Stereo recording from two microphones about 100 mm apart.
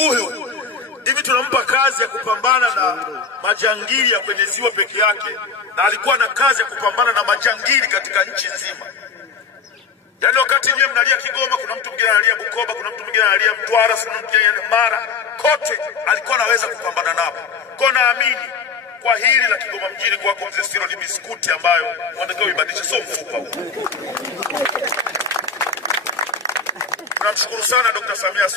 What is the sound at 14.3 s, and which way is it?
A man's voice, 20° left (ahead or behind).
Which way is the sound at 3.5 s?
20° left (ahead or behind).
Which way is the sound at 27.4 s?
20° left (ahead or behind).